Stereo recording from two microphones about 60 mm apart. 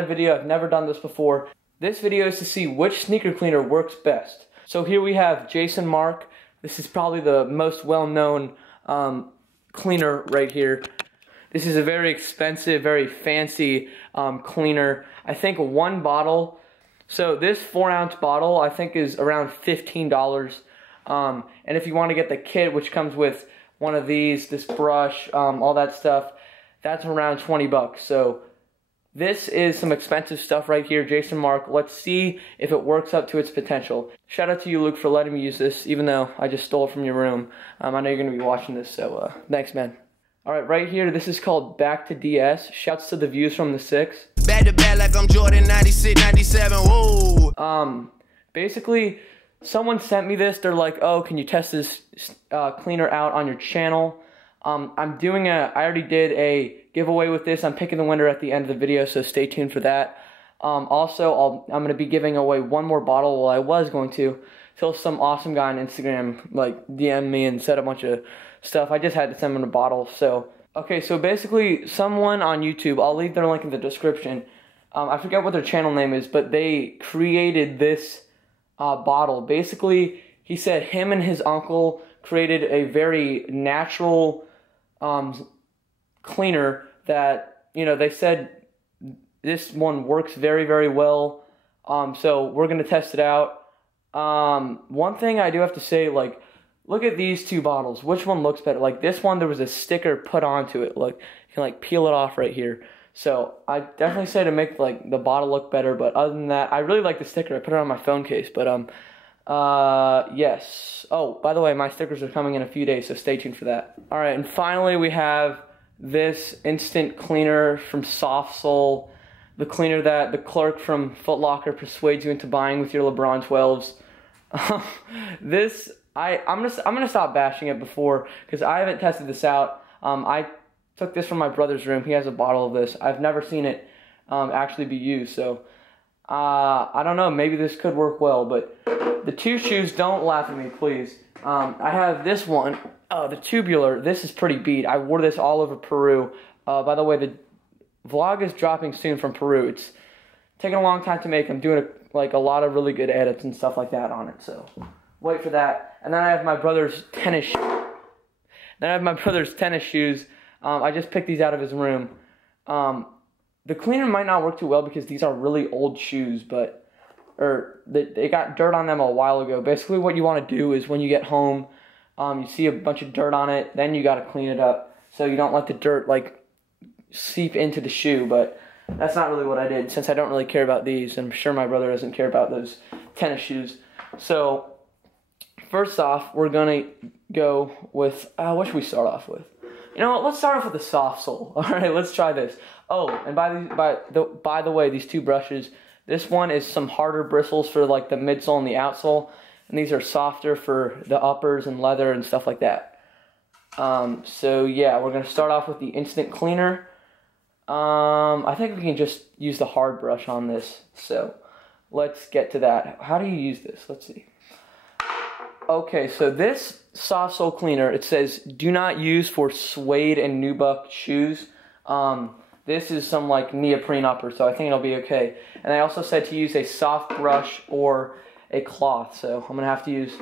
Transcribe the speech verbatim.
Video, I've never done this before. This video is to see which sneaker cleaner works best. So here we have Jason Mark. This is probably the most well-known um, cleaner right here. This is a very expensive, very fancy um, cleaner. I think one bottle, so this four ounce bottle I think is around fifteen dollars. Um, and if you want to get the kit, which comes with one of these, this brush, um, all that stuff, that's around twenty bucks. So this is some expensive stuff right here, Jason Mark. Let's see if it works up to its potential. Shout out to you, Luke, for letting me use this, even though I just stole it from your room. Um, I know you're going to be watching this, so uh, thanks, man. Alright, right here, this is called Back to D S. Shouts to the views from the six. Back to back like I'm Jordan ninety-six, ninety-seven, whoa. Um, basically, someone sent me this. They're like, oh, can you test this uh, cleaner out on your channel? Um, I'm doing a, I already did a giveaway with this. I'm picking the winner at the end of the video, so stay tuned for that. Um, also, I'll, I'm going to be giving away one more bottle, well, I was going to, till some awesome guy on Instagram, like, D M'd me and said a bunch of stuff. I just had to send him a bottle, so. Okay, so basically, someone on YouTube, I'll leave their link in the description. Um, I forget what their channel name is, but they created this uh, bottle. Basically, he said him and his uncle created a very natural um, cleaner that, you know, they said this one works very, very well. Um, so we're going to test it out. Um, one thing I do have to say, like, look at these two bottles. Which one looks better? Like, this one, there was a sticker put onto it. Look, you can, like, peel it off right here. So I definitely say to make, like, the bottle look better. But other than that, I really like the sticker. I put it on my phone case. But, um, uh, yes. Oh, by the way, my stickers are coming in a few days, so stay tuned for that. All right, and finally we have this instant cleaner from Soft Sole. The cleaner that the clerk from Foot Locker persuades you into buying with your LeBron twelves. this, I, I'm gonna, I'm gonna stop bashing it before, because I haven't tested this out. Um, I took this from my brother's room. He has a bottle of this. I've never seen it um, actually be used, so uh, I don't know. Maybe this could work well, but the two shoes, don't laugh at me, please. Um, I have this one, uh, the tubular. This is pretty beat. I wore this all over Peru. Uh, by the way, the vlog is dropping soon from Peru. It's taking a long time to make. I'm doing a, like a lot of really good edits and stuff like that on it, so wait for that. And then I have my brother's tennis shoes. Then I have my brother's tennis shoes. Um, I just picked these out of his room. Um, the cleaner might not work too well because these are really old shoes, but or they, they got dirt on them a while ago. Basically, what you want to do is when you get home, um, you see a bunch of dirt on it, then you got to clean it up so you don't let the dirt like seep into the shoe. But that's not really what I did, since I don't really care about these, and I'm sure my brother doesn't care about those tennis shoes. So first off, we're gonna go with uh, what should we start off with? You know what? Let's start off with the Soft Sole. All right, let's try this. Oh, and by the by the by the way, these two brushes. This one is some harder bristles for like the midsole and the outsole, and these are softer for the uppers and leather and stuff like that. Um, so yeah, we're gonna start off with the instant cleaner. Um, I think we can just use the hard brush on this. So let's get to that. How do you use this? Let's see. Okay, so this Soft Sole cleaner, it says do not use for suede and nubuck shoes. Um, this is some like neoprene upper, so I think it'll be okay. And I also said to use a soft brush or a cloth, so I'm gonna have to use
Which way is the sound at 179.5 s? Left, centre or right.
Right.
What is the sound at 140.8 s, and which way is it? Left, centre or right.
Speech, right.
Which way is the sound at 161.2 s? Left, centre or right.
Right.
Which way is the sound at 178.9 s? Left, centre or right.
Centre.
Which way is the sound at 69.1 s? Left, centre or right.
Right.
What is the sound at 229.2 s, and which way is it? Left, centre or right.
Speech, centre.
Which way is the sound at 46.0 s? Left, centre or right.
Centre.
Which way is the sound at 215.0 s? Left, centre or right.
Centre.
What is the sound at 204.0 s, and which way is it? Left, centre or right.
Speech, right.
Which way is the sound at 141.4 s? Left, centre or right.
Right.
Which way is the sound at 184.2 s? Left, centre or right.
Right.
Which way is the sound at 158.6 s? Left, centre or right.
Right.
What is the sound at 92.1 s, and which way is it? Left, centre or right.
Speech, right.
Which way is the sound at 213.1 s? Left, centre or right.
Right.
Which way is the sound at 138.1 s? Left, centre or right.
Right.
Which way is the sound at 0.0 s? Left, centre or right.
Right.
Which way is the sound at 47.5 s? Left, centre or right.
Right.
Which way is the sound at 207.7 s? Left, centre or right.
Right.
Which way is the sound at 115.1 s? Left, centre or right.
Right.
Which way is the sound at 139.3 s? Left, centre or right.
Right.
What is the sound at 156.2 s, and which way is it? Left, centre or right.
Speech, right.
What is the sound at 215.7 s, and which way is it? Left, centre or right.
Speech, right.